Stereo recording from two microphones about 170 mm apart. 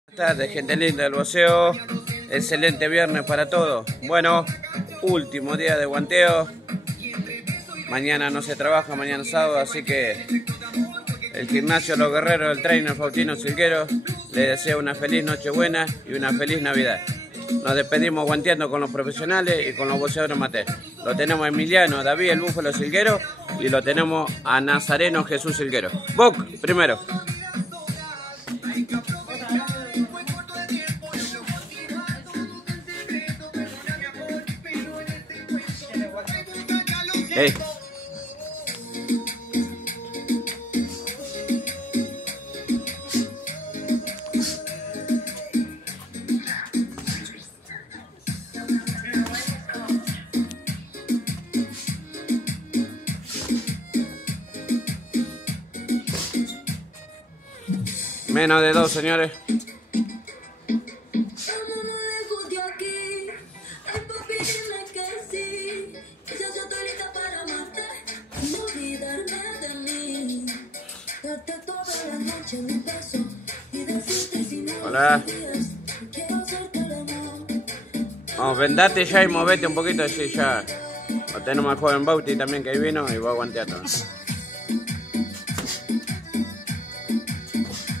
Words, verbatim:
Buenas tardes, gente linda del boxeo. Excelente viernes para todos. Bueno, último día de guanteo. Mañana no se trabaja, mañana sábado, así que el gimnasio Los Guerreros del Trainer Faustino Silguero les deseo una feliz Nochebuena y una feliz Navidad. Nos despedimos guanteando con los profesionales y con los boxeadores amateurs. Lo tenemos a Emiliano David el Búfalo Silguero y lo tenemos a Nazareno Jesús Silguero. Boc, primero. Hey. Menos de dos, señores. Hola. Vamos, vendate ya y movete un poquito, así ya. Lo tenemos al joven Bauti también que ahí vino y va aguanteando.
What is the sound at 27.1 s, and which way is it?
Music, 20° right (ahead or behind).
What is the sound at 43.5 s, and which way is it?
Music, 50° left (ahead or behind).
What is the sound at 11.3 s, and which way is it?
Speech, centre (ahead or behind).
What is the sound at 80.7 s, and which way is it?
Music, 55° left (ahead or behind).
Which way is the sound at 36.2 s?
40° left (ahead or behind).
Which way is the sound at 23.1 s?
20° right (ahead or behind).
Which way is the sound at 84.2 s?
50° left (ahead or behind).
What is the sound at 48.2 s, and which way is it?
Music, 45° left (ahead or behind).